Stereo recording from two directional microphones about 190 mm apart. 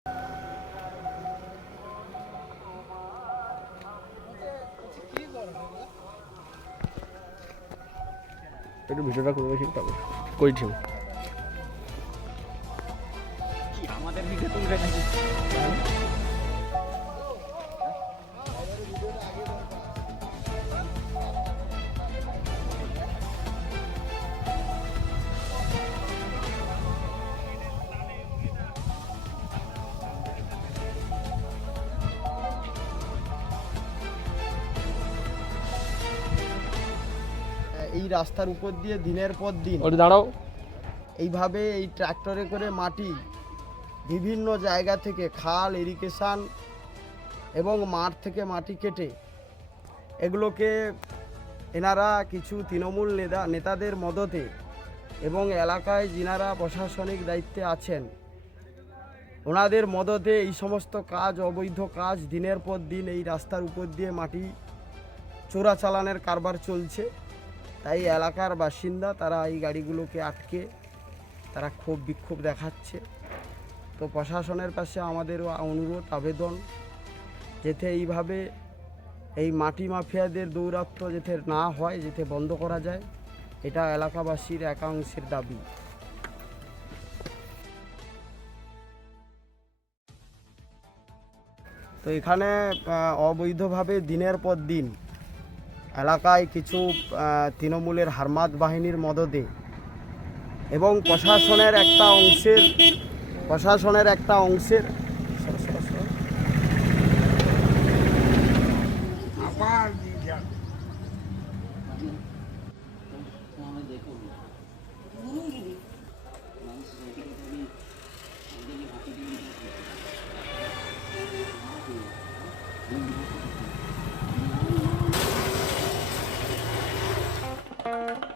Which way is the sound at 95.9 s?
5° left (ahead or behind).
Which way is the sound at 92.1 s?
Centre (ahead or behind).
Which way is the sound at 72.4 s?
5° right (ahead or behind).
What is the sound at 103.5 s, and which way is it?
Speech, 15° left (ahead or behind).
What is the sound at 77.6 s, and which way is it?
Speech, centre (ahead or behind).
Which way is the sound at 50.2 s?
Centre (ahead or behind).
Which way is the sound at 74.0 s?
Centre (ahead or behind).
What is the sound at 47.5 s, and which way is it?
Speech, 5° right (ahead or behind).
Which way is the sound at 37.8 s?
Centre (ahead or behind).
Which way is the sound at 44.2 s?
Centre (ahead or behind).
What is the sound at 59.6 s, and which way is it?
Speech, 5° right (ahead or behind).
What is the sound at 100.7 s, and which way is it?
Speech, centre (ahead or behind).